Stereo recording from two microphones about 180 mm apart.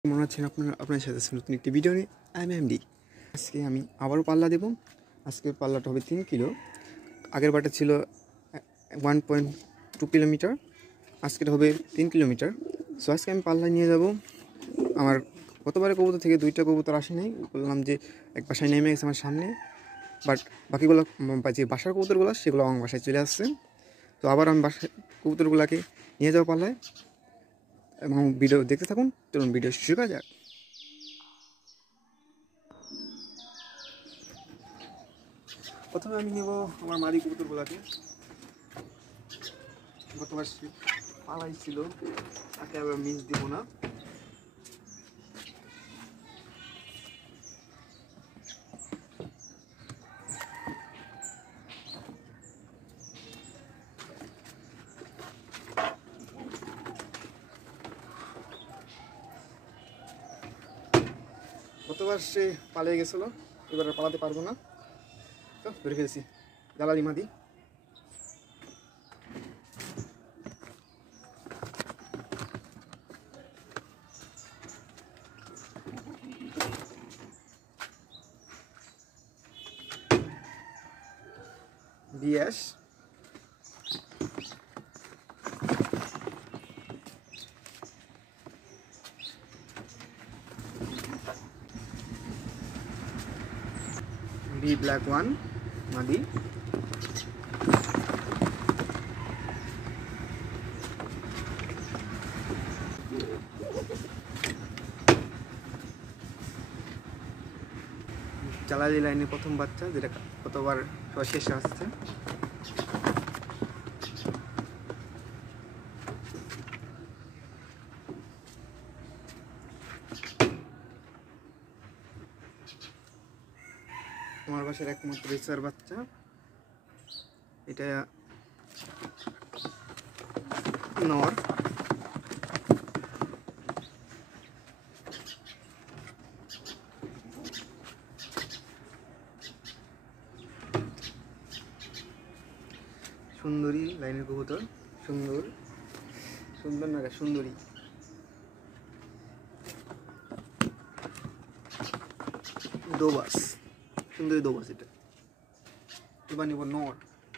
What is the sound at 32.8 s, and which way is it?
Bird, centre (ahead or behind).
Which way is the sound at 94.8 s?
10° right (ahead or behind).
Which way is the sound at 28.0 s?
10° left (ahead or behind).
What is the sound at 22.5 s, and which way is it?
Speech, 10° left (ahead or behind).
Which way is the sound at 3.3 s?
15° left (ahead or behind).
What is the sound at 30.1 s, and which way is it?
Bird, centre (ahead or behind).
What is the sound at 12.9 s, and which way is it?
Speech, 20° left (ahead or behind).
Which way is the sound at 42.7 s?
Centre (ahead or behind).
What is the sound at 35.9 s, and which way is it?
Speech, 30° right (ahead or behind).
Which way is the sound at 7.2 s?
5° left (ahead or behind).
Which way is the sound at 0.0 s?
10° left (ahead or behind).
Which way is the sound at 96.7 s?
20° right (ahead or behind).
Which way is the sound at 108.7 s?
10° right (ahead or behind).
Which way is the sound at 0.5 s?
5° right (ahead or behind).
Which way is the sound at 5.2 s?
20° left (ahead or behind).